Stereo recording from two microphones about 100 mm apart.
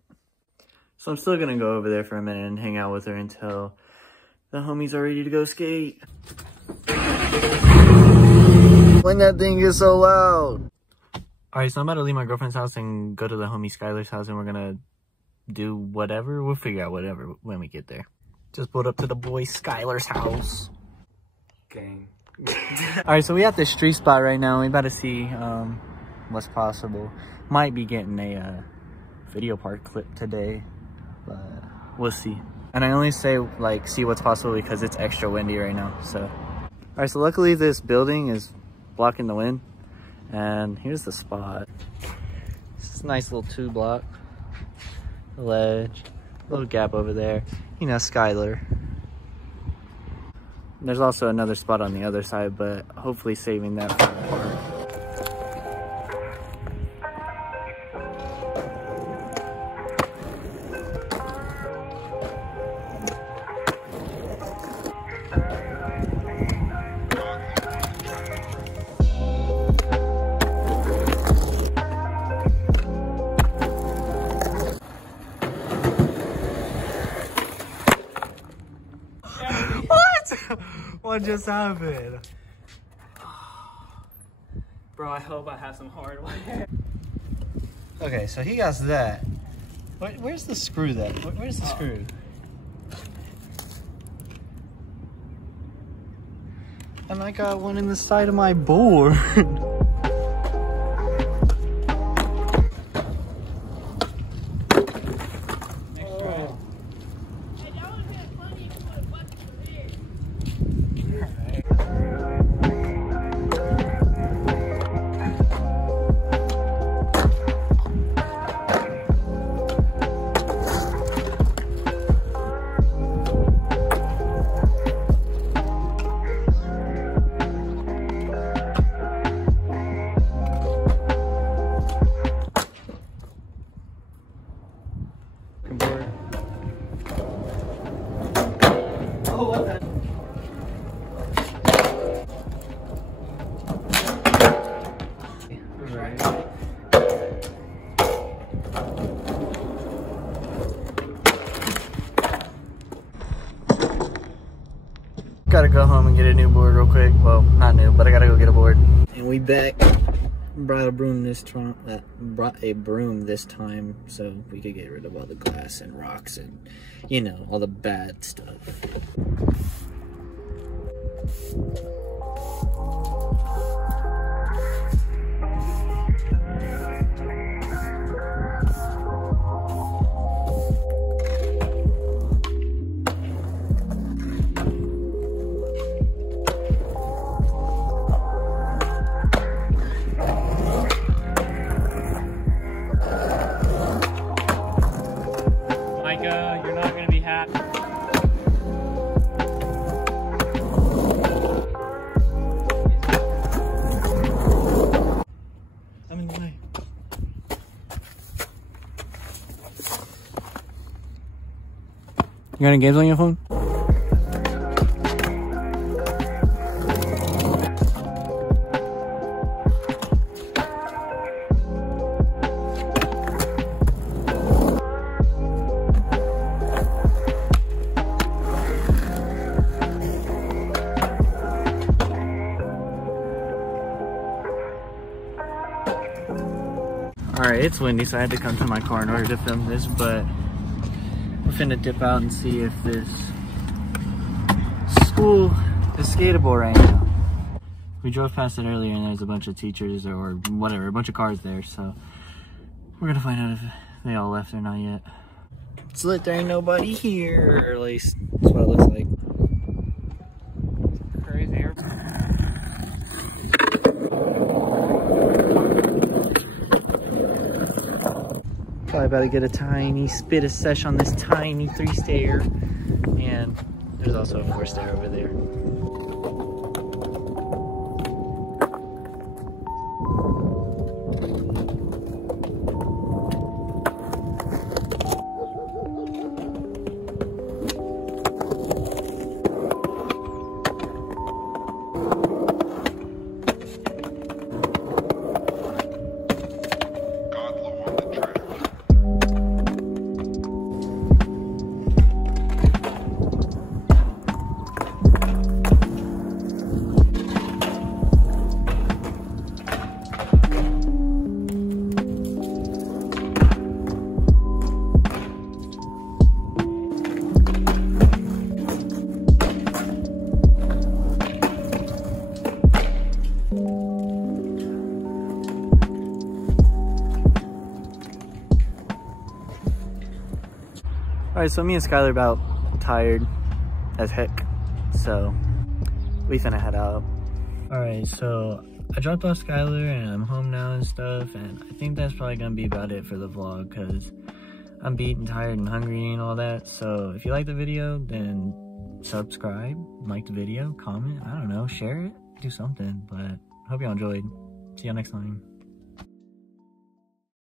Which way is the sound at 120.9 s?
Centre (ahead or behind).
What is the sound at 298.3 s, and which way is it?
Music, centre (ahead or behind).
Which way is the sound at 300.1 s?
10° right (ahead or behind).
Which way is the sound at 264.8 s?
15° right (ahead or behind).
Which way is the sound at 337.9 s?
15° right (ahead or behind).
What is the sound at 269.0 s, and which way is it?
Speech, 25° left (ahead or behind).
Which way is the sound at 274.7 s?
15° left (ahead or behind).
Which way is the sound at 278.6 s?
Centre (ahead or behind).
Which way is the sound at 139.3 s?
10° left (ahead or behind).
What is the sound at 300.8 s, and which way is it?
Music, centre (ahead or behind).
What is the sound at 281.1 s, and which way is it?
Music, 40° left (ahead or behind).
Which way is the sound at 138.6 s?
Centre (ahead or behind).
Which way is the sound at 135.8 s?
Centre (ahead or behind).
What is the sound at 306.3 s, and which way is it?
Music, 10° right (ahead or behind).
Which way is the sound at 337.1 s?
10° right (ahead or behind).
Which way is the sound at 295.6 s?
Centre (ahead or behind).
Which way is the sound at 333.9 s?
20° right (ahead or behind).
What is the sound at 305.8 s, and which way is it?
Music, centre (ahead or behind).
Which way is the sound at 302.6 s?
Centre (ahead or behind).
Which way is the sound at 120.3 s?
30° left (ahead or behind).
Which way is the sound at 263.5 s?
20° left (ahead or behind).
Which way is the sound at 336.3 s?
30° right (ahead or behind).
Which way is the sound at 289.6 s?
25° right (ahead or behind).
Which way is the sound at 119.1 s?
Centre (ahead or behind).